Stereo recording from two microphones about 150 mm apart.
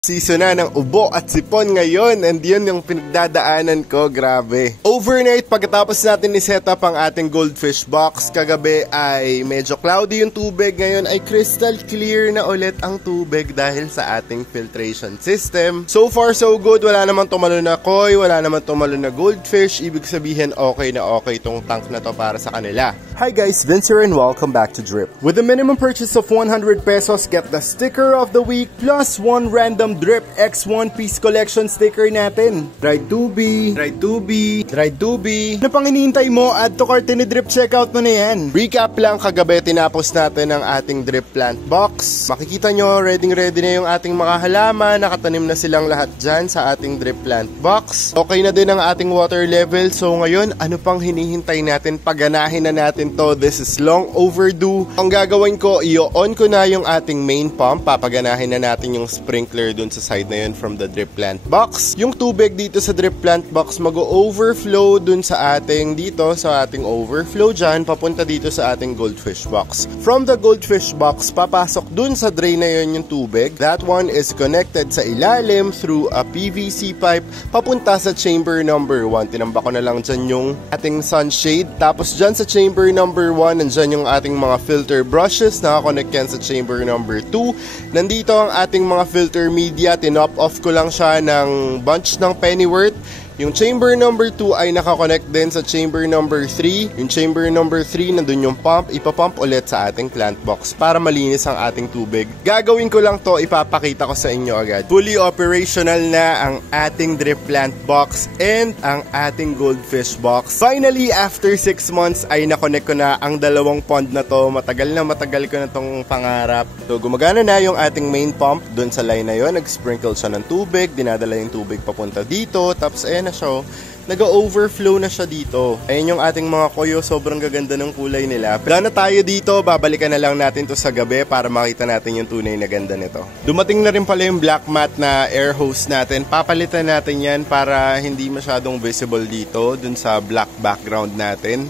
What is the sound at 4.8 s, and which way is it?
Speech, 5° left (ahead or behind).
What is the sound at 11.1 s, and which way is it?
Music, 35° left (ahead or behind).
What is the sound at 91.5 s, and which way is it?
Speech, 15° right (ahead or behind).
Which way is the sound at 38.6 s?
5° right (ahead or behind).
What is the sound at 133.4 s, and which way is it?
A man's voice, 5° right (ahead or behind).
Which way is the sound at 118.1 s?
Centre (ahead or behind).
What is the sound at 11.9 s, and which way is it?
Speech, 15° left (ahead or behind).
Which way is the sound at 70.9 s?
15° left (ahead or behind).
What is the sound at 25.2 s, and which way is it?
Speech, 10° left (ahead or behind).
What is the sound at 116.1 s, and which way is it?
Speech, 25° left (ahead or behind).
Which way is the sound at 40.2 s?
15° left (ahead or behind).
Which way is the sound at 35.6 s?
15° left (ahead or behind).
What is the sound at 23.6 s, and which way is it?
Speech, 20° right (ahead or behind).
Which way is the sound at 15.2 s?
5° left (ahead or behind).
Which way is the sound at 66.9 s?
10° right (ahead or behind).